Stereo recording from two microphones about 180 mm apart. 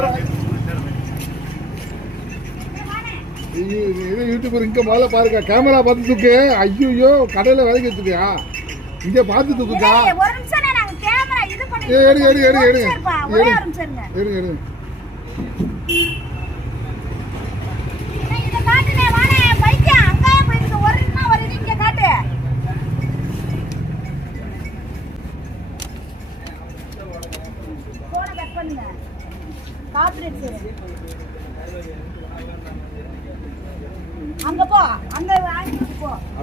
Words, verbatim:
YouTuber இங்க முதல்ல பாருங்க, கேமரா பார்த்து தூக்கு. ஐயோ கடையில வேலைக்கு வச்சுக்கியா, இங்க பார்த்து தூக்குக்கா. எடுங்க எடுங்க எடுங்க எடுங்க எடுங்க எடுங்க. அங்க போ, அங்க போ.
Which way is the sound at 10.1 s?
5° left (ahead or behind).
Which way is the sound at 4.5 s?
60° right (ahead or behind).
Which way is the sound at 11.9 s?
50° right (ahead or behind).